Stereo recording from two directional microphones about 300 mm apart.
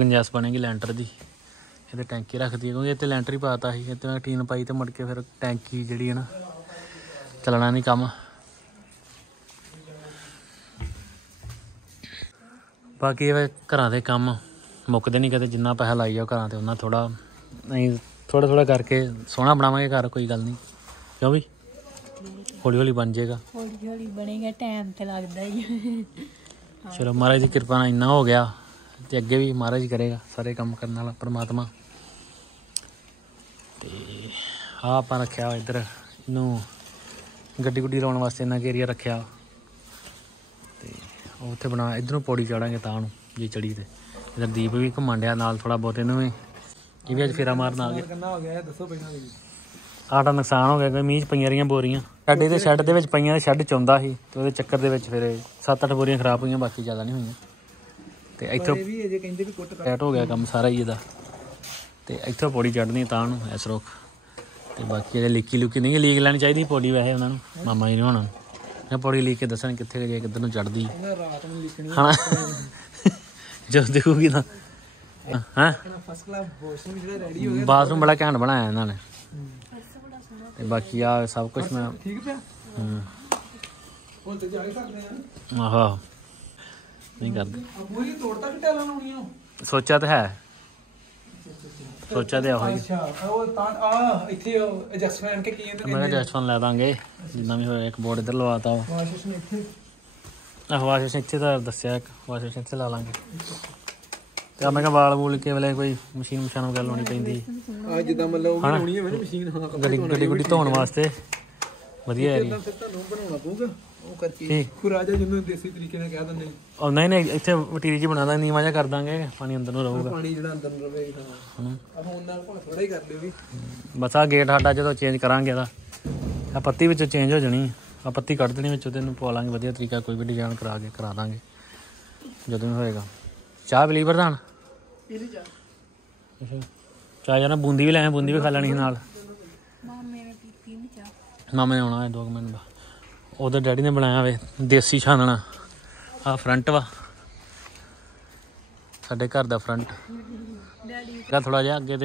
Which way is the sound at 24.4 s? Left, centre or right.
Right.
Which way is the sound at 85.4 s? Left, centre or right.
Right.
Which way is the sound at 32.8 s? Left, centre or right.
Right.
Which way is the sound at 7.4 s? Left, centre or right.
Centre.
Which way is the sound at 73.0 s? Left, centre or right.
Centre.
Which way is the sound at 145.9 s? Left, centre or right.
Centre.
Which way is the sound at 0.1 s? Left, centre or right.
Right.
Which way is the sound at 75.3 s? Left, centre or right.
Centre.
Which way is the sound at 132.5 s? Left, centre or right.
Centre.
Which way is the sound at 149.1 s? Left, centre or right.
Centre.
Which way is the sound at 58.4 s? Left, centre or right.
Centre.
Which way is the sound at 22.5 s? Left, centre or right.
Right.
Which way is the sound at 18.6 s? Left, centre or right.
Centre.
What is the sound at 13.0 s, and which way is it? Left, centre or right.
A man's voice, centre.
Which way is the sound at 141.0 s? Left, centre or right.
Centre.